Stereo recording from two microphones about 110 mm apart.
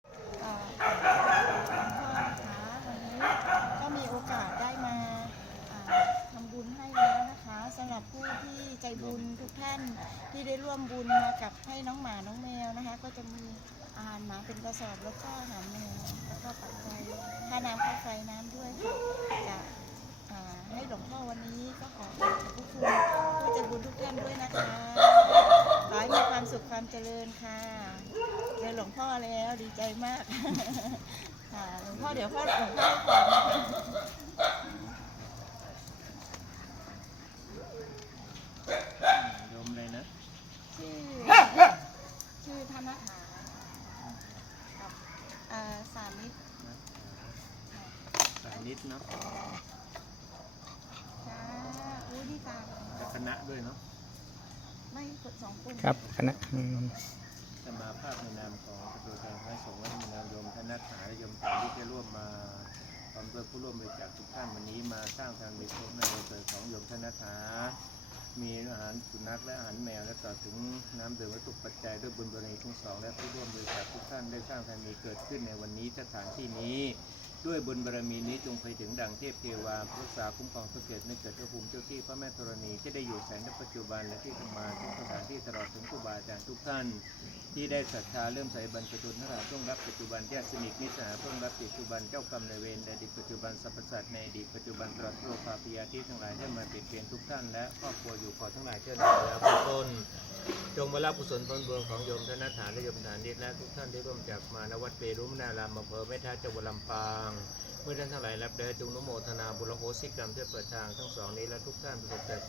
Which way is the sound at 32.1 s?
10° right (ahead or behind).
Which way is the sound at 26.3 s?
20° right (ahead or behind).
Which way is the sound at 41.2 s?
Centre (ahead or behind).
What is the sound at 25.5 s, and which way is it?
Fowl, 15° right (ahead or behind).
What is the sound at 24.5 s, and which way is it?
Sheep, 15° right (ahead or behind).